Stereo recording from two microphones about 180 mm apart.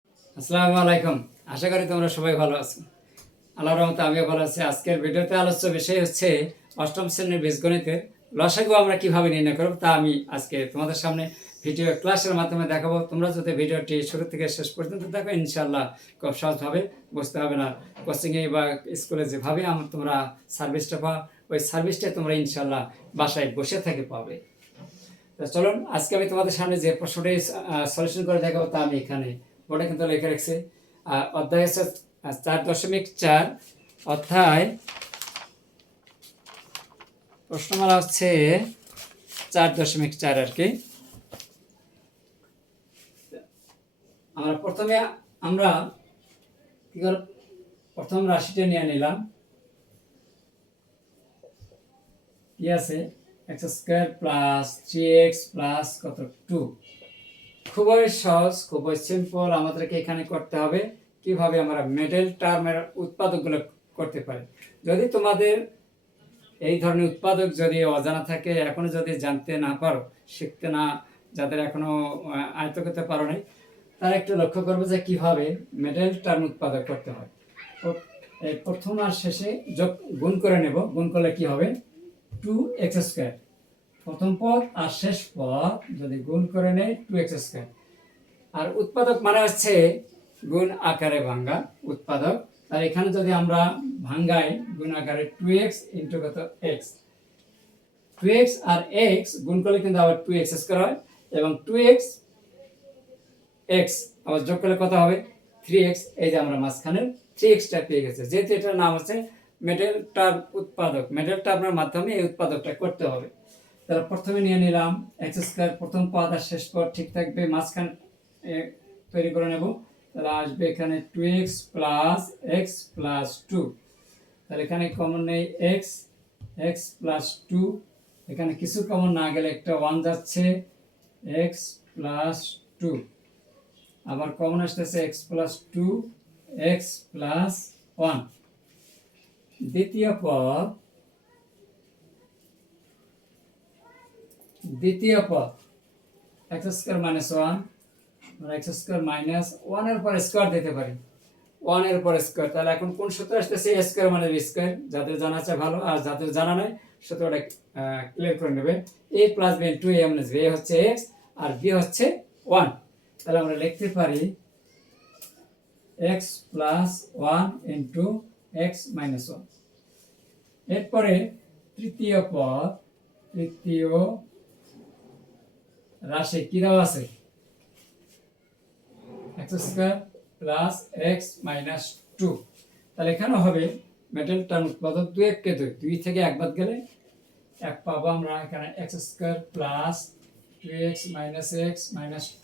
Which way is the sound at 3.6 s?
Centre (ahead or behind).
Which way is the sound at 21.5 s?
10° right (ahead or behind).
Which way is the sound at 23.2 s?
Centre (ahead or behind).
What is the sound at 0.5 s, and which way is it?
Speech, 5° left (ahead or behind).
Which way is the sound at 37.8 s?
5° right (ahead or behind).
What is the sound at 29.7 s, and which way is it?
Speech, 20° left (ahead or behind).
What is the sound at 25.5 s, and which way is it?
Speech, 10° left (ahead or behind).